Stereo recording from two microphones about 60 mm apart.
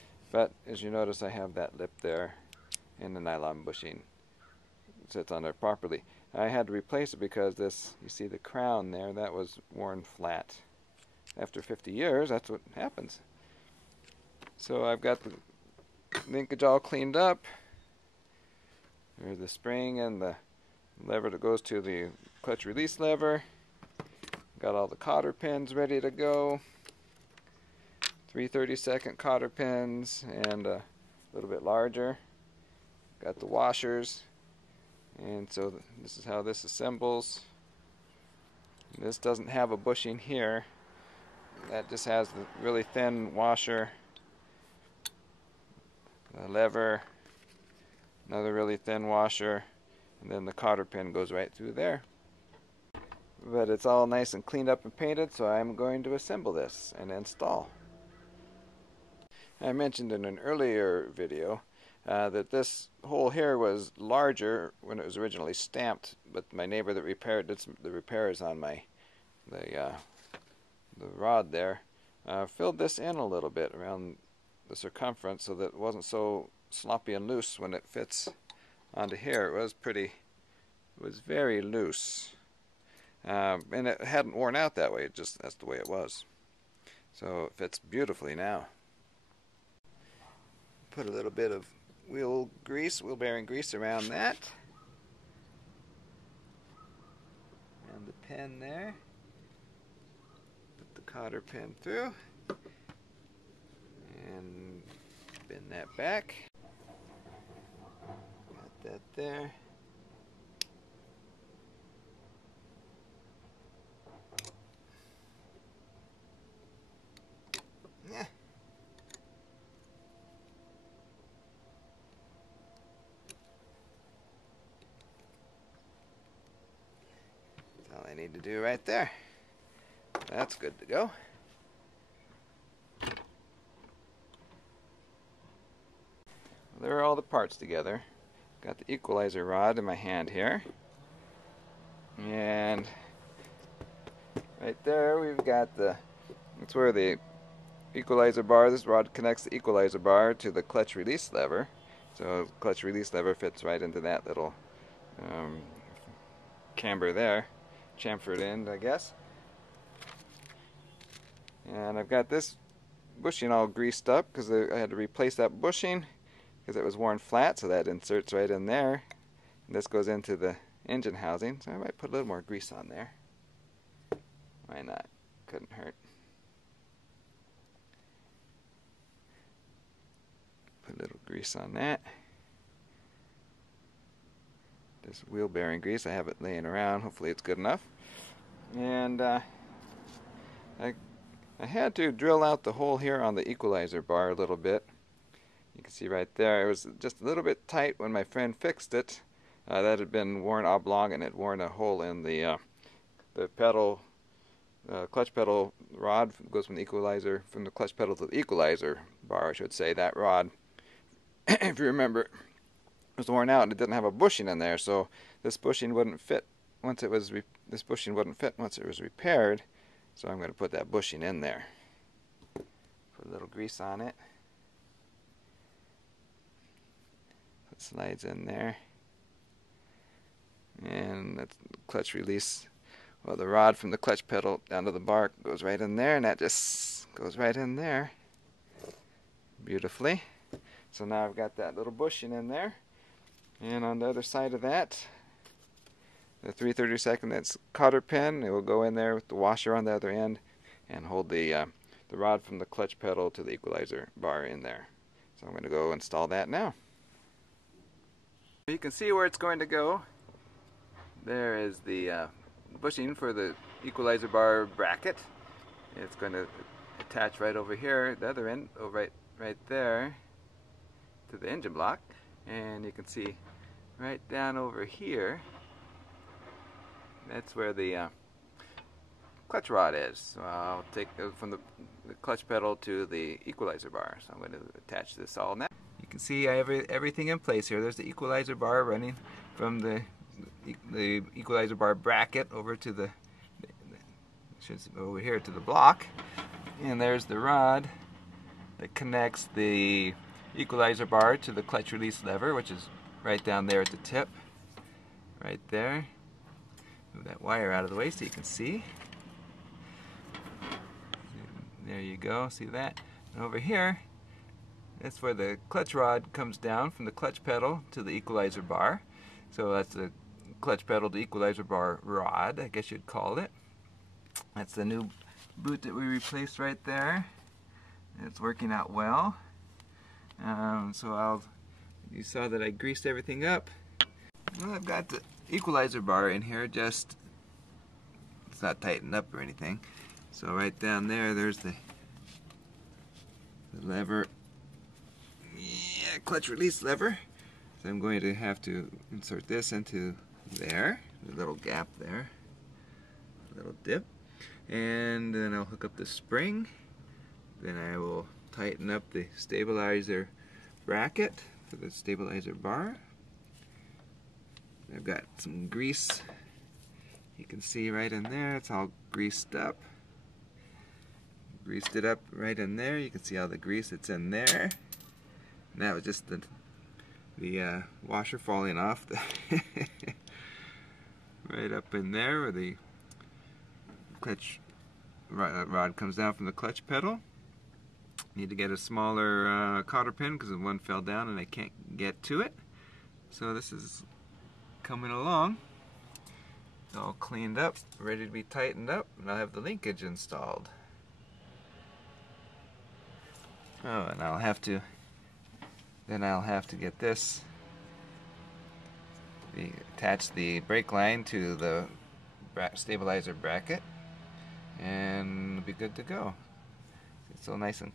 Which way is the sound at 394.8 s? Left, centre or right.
Centre.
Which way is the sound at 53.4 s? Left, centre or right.
Left.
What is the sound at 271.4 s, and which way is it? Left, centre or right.
Speech, left.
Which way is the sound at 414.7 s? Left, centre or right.
Centre.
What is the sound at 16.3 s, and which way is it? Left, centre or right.
Speech, centre.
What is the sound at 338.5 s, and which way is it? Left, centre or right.
Speech, centre.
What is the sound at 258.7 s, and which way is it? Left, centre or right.
Speech, left.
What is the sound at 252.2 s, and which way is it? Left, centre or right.
Speech, left.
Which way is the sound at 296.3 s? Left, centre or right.
Centre.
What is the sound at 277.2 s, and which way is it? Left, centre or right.
Speech, centre.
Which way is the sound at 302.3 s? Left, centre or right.
Centre.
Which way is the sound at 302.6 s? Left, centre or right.
Centre.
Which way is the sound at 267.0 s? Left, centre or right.
Left.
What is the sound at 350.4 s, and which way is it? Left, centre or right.
Speech, left.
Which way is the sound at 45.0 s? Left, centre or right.
Centre.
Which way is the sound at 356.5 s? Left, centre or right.
Centre.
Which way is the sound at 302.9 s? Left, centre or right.
Centre.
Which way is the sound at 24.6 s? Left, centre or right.
Centre.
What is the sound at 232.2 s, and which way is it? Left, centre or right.
Speech, centre.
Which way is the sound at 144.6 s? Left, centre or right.
Left.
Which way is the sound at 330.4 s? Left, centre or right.
Centre.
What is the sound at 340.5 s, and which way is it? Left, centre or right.
Speech, centre.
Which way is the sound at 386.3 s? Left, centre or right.
Centre.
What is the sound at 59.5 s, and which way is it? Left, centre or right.
Speech, centre.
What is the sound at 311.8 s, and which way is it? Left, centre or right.
Speech, centre.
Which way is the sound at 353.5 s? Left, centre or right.
Centre.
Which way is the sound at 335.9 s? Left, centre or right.
Centre.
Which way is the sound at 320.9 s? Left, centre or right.
Centre.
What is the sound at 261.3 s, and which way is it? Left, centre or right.
Speech, left.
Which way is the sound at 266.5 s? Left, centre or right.
Centre.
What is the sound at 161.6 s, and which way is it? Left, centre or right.
Speech, left.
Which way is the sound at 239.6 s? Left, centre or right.
Centre.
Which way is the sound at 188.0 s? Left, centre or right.
Left.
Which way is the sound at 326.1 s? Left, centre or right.
Centre.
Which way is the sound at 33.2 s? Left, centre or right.
Centre.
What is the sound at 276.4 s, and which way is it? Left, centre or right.
Vehicle, centre.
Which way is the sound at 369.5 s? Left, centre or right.
Centre.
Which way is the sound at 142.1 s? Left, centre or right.
Left.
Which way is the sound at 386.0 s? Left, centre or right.
Right.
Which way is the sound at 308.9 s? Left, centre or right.
Left.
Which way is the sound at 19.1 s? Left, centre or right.
Centre.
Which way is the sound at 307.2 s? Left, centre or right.
Centre.